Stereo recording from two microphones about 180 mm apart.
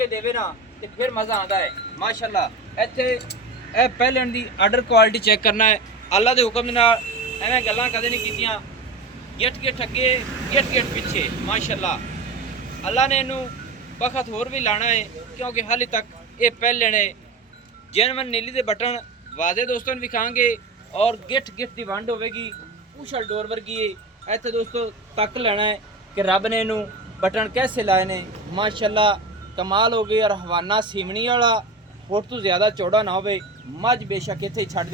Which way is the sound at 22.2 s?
25° right (ahead or behind).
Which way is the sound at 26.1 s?
10° right (ahead or behind).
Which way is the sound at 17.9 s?
35° left (ahead or behind).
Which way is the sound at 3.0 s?
60° left (ahead or behind).